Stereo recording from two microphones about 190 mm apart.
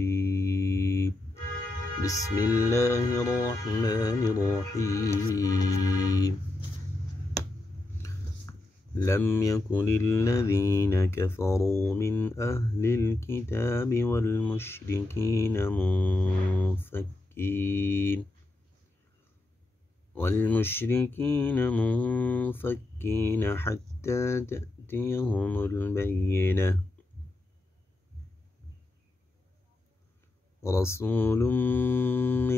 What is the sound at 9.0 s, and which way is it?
Speech, 10° left (ahead or behind).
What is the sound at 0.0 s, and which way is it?
Mantra, 15° left (ahead or behind).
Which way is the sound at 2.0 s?
15° left (ahead or behind).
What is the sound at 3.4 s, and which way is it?
Music, 20° left (ahead or behind).